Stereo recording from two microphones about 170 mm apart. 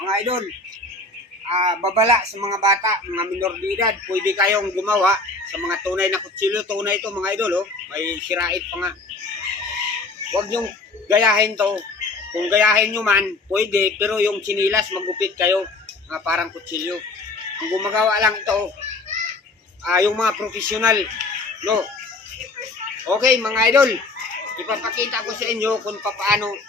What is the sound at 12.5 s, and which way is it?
Speech, 15° right (ahead or behind).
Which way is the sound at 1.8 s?
40° right (ahead or behind).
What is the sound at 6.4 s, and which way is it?
Speech, 15° right (ahead or behind).